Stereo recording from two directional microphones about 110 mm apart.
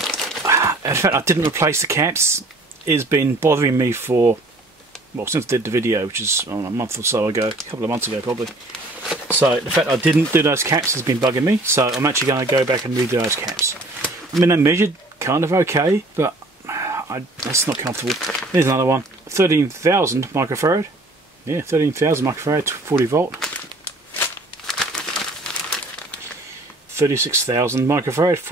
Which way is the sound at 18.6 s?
25° right (ahead or behind).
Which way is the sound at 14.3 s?
30° right (ahead or behind).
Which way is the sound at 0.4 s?
25° right (ahead or behind).